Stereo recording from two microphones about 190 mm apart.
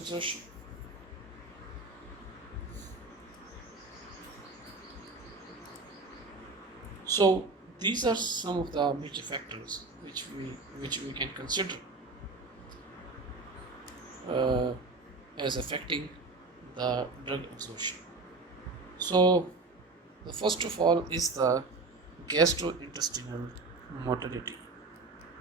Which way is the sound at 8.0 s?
25° right (ahead or behind).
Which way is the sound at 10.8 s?
20° right (ahead or behind).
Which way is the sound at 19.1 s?
20° right (ahead or behind).